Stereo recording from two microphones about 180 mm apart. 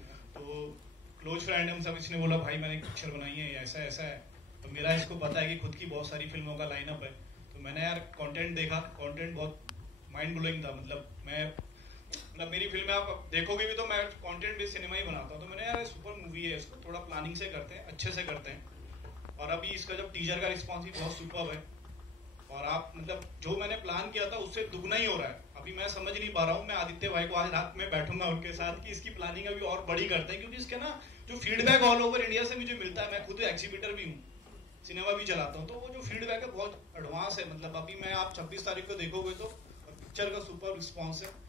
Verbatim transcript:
तो close friend है, उनसे किसी ने बोला भाई मैंने एक पिक्चर बनाई है, ऐसा ऐसा है, तो मेरा इसको पता है कि खुद की बहुत सारी फिल्मों का लाइनअप है, तो मैंने यार कंटेंट देखा, कंटेंट बहुत माइंड ब्लोइंग था। मतलब मैं मतलब मेरी फिल्में आप देखोगे भी तो मैं कंटेंट बेस्ड सिनेमा ही बनाता हूँ, तो मैंने यार सुपर मूवी है, इसको थोड़ा प्लानिंग से करते हैं, अच्छे से करते हैं। और अभी इसका जब टीजर का रिस्पॉन्स भी बहुत सुपर है, और आप मतलब जो मैंने प्लान किया था उससे दुगना ही हो रहा है। अभी मैं समझ नहीं पा रहा हूँ, मैं आदित्य भाई को आज रात में बैठूंगा उनके साथ कि इसकी प्लानिंग अभी और बड़ी करते हैं, क्योंकि इसके ना जो फीडबैक ऑल ओवर इंडिया से मुझे मिलता है, मैं खुद एग्जीबिटर भी हूँ, सिनेमा भी चलाता हूँ, तो वो जो फीडबैक है बहुत एडवांस है। मतलब अभी मैं आप छब्बीस तारीख को देखोगे तो पिक्चर का सुपर रिस्पॉन्स है।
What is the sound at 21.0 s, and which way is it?
A man's voice, 75° right (ahead or behind).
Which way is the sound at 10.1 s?
75° right (ahead or behind).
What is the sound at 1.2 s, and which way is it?
A man's voice, 75° right (ahead or behind).